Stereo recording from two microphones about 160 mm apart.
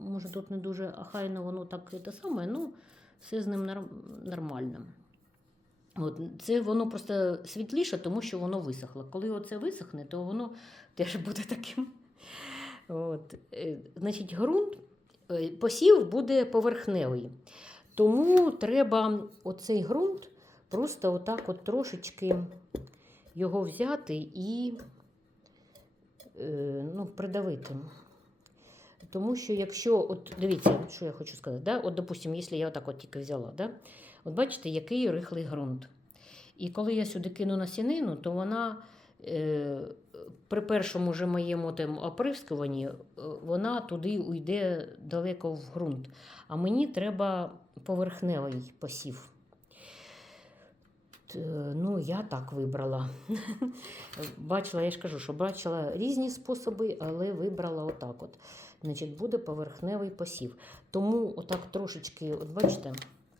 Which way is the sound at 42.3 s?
Centre (ahead or behind).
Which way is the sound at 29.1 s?
20° right (ahead or behind).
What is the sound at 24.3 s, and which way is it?
Speech, 25° right (ahead or behind).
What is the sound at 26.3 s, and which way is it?
Speech, 15° right (ahead or behind).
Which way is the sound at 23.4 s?
10° right (ahead or behind).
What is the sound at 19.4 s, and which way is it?
Speech, 25° right (ahead or behind).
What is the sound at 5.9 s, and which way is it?
Speech, 5° right (ahead or behind).